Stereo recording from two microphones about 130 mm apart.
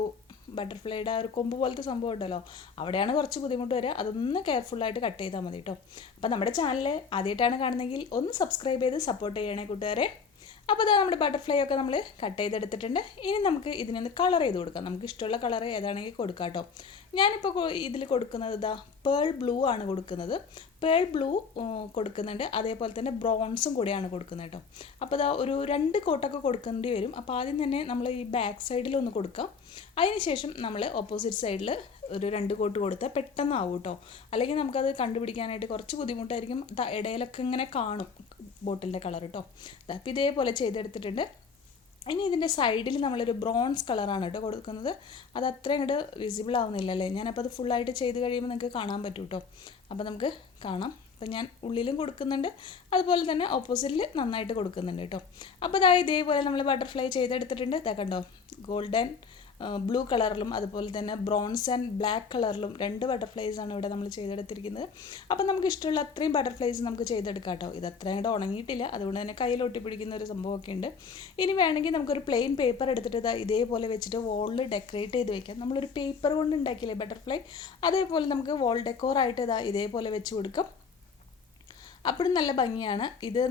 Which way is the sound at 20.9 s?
45° left (ahead or behind).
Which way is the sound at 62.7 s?
40° left (ahead or behind).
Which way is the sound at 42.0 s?
40° left (ahead or behind).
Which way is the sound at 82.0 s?
35° left (ahead or behind).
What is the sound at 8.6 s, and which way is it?
Speech, 40° left (ahead or behind).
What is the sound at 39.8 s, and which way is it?
Speech, 40° left (ahead or behind).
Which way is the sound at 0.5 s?
40° left (ahead or behind).